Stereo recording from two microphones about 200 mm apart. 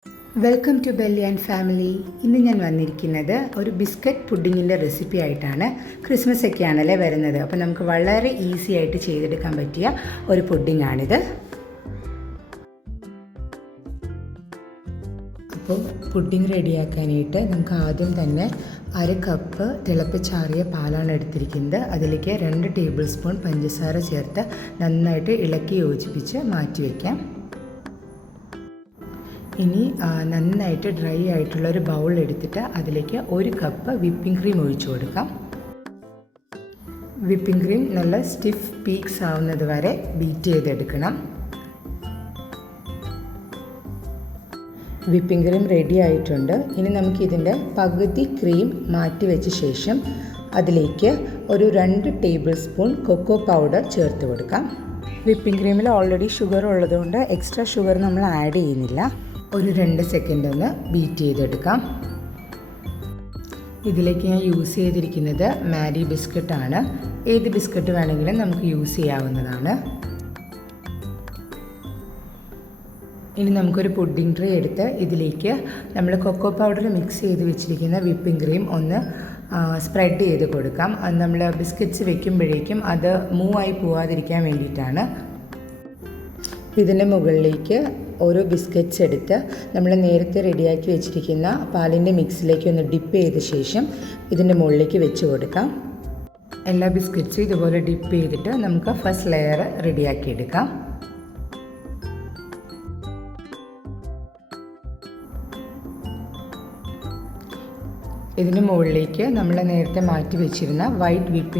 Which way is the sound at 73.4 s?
5° left (ahead or behind).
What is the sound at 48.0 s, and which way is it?
A woman's voice, 25° left (ahead or behind).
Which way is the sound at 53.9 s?
Centre (ahead or behind).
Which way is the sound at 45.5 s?
5° left (ahead or behind).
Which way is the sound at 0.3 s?
15° left (ahead or behind).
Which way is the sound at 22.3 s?
10° left (ahead or behind).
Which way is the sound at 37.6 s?
10° left (ahead or behind).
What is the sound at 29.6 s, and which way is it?
A woman's voice, 10° left (ahead or behind).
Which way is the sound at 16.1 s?
30° left (ahead or behind).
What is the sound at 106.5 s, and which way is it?
Music, centre (ahead or behind).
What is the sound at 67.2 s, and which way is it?
A woman's voice, 10° left (ahead or behind).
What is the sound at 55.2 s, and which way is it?
Speech, 10° left (ahead or behind).